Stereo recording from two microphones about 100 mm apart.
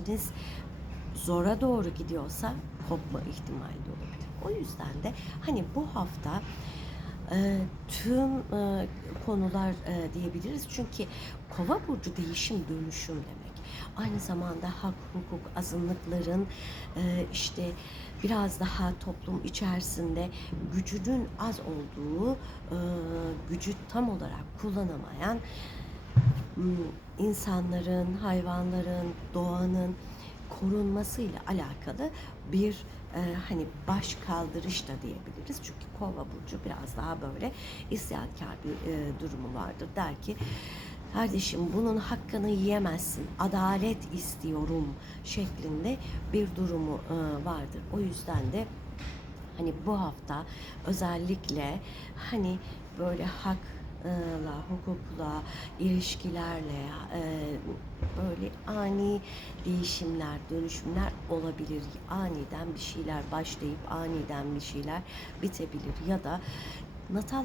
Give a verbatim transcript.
zora doğru gidiyorsa kopma ihtimali de olabilir. O yüzden de hani bu hafta e, tüm e, konular e, diyebiliriz. Çünkü Kova burcu değişim, dönüşüm demek. Aynı zamanda hak, hukuk, azınlıkların e, işte biraz daha toplum içerisinde gücünün az olduğu, e, gücü tam olarak kullanamayan insanların, hayvanların, doğanın korunmasıyla alakalı bir e, hani baş kaldırış da diyebiliriz. Çünkü Kova burcu biraz daha böyle isyankar bir e, durumu vardır. Der ki kardeşim bunun hakkını yiyemezsin, adalet istiyorum şeklinde bir durumu e, vardır. O yüzden de hani bu hafta özellikle hani böyle hak la, hukukla, ilişkilerle e, böyle ani değişimler, dönüşümler olabilir. Aniden bir şeyler başlayıp aniden bir şeyler bitebilir ya da natal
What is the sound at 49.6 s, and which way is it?
A woman's voice, 5° left (ahead or behind).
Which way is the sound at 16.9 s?
5° left (ahead or behind).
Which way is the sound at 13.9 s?
5° left (ahead or behind).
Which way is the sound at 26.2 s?
25° right (ahead or behind).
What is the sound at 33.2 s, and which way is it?
A woman's voice, centre (ahead or behind).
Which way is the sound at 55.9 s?
5° left (ahead or behind).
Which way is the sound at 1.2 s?
Centre (ahead or behind).